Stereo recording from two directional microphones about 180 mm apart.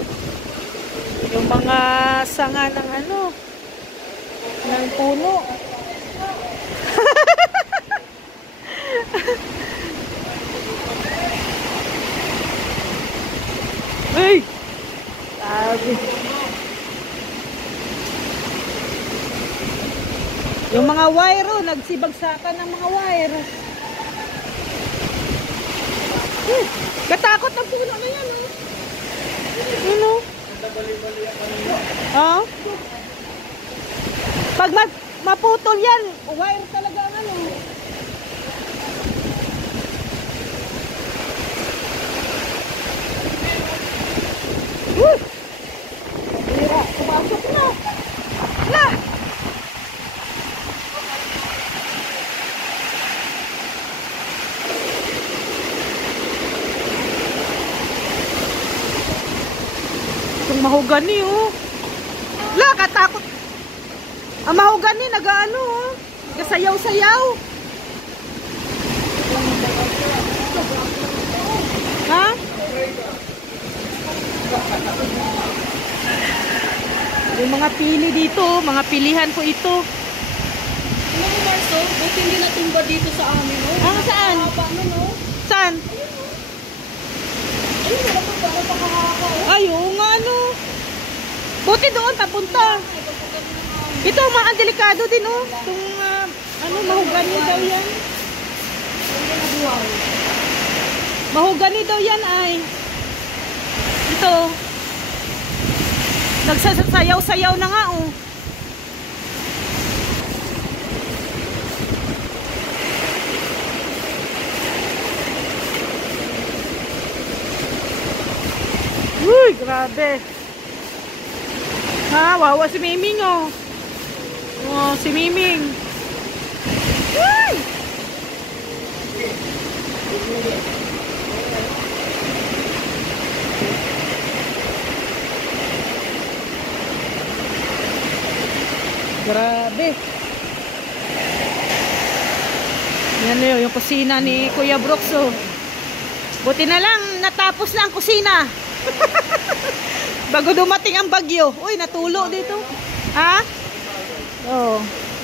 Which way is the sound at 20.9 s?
15° left (ahead or behind).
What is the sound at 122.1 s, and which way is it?
Speech, 15° right (ahead or behind).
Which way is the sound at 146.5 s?
10° right (ahead or behind).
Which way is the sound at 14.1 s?
10° right (ahead or behind).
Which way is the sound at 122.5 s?
Centre (ahead or behind).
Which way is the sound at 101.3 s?
30° right (ahead or behind).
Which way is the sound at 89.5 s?
35° right (ahead or behind).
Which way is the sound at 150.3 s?
5° left (ahead or behind).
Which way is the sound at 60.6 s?
10° right (ahead or behind).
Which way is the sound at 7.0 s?
Centre (ahead or behind).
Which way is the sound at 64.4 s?
20° right (ahead or behind).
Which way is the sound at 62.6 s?
5° right (ahead or behind).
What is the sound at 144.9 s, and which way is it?
Speech, 5° left (ahead or behind).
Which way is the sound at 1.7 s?
Centre (ahead or behind).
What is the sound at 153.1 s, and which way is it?
Speech, 10° right (ahead or behind).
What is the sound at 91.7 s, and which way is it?
Speech, 20° right (ahead or behind).